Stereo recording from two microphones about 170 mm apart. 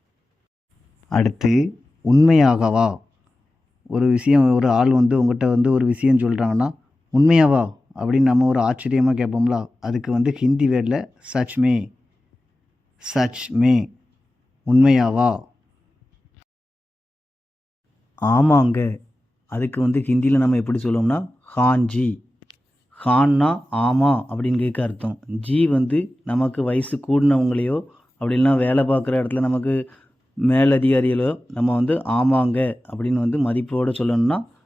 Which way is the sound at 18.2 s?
20° left (ahead or behind).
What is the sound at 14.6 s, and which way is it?
Speech, 15° right (ahead or behind).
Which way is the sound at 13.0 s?
5° right (ahead or behind).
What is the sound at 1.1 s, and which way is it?
Speech, centre (ahead or behind).